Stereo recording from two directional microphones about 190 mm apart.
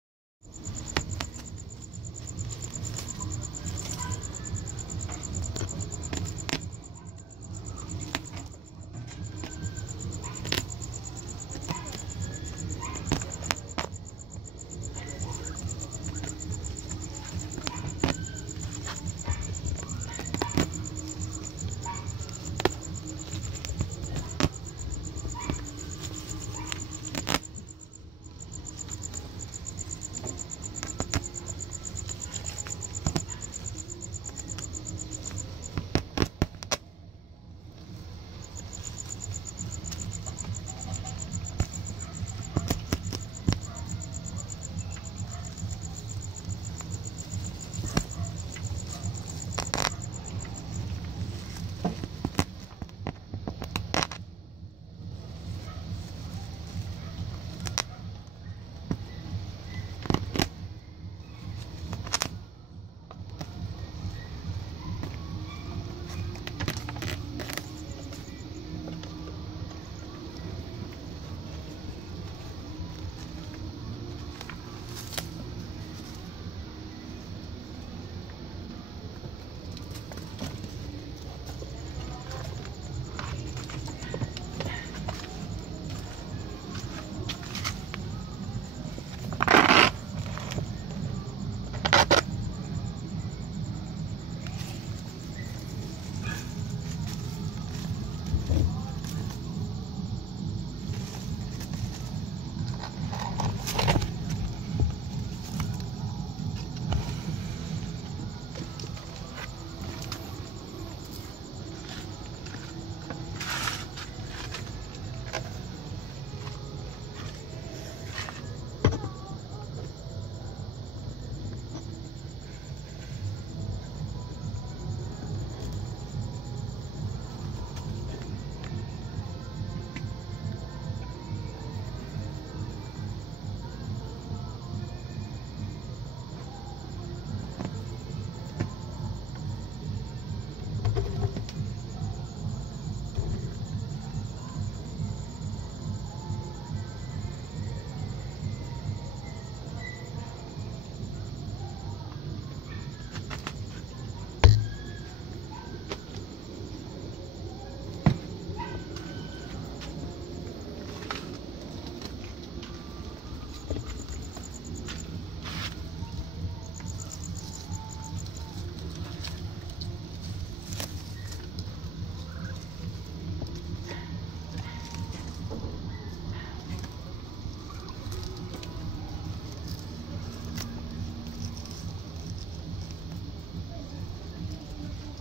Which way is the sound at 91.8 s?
40° right (ahead or behind).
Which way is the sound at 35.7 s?
15° left (ahead or behind).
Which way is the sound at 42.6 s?
15° left (ahead or behind).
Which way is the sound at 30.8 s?
15° left (ahead or behind).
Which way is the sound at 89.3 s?
35° right (ahead or behind).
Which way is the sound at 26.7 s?
10° left (ahead or behind).